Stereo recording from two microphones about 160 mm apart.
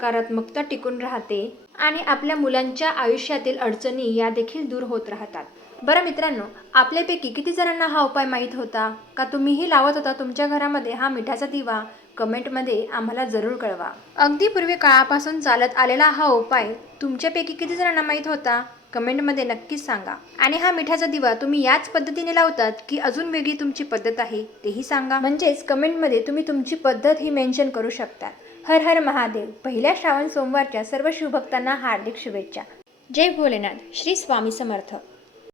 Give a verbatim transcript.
सकारात्मकता टिकून राहते आणि आपल्या मुलांच्या आयुष्यातील अडचणी या देखील दूर होत राहतात. बरं मित्रांनो, आपल्यापैकी किती जणांना हा उपाय माहीत होता का? तुम्हीही लावत होता तुमच्या घरामध्ये हा मिठाचा दिवा? कमेंटमध्ये आम्हाला जरूर कळवा. अगदी पूर्वी काळापासून चालत आलेला हा उपाय तुमच्यापैकी किती जणांना माहीत होता? कमेंटमध्ये नक्कीच सांगा. आणि हा मिठाचा दिवा तुम्ही याच पद्धतीने लावतात की अजून वेगळी तुमची पद्धत आहे तेही सांगा. म्हणजेच कमेंटमध्ये तुम्ही तुमची पद्धत ही मेन्शन करू शकता. हर हर महादेव. पहिल्या श्रावण सोमवारच्या सर्व शिवभक्तांना हार्दिक शुभेच्छा. जय भोलेनाथ. श्री स्वामी समर्थ.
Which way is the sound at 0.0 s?
5° left (ahead or behind).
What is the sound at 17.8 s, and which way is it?
A woman's voice, 15° left (ahead or behind).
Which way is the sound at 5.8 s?
15° left (ahead or behind).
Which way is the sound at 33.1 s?
45° left (ahead or behind).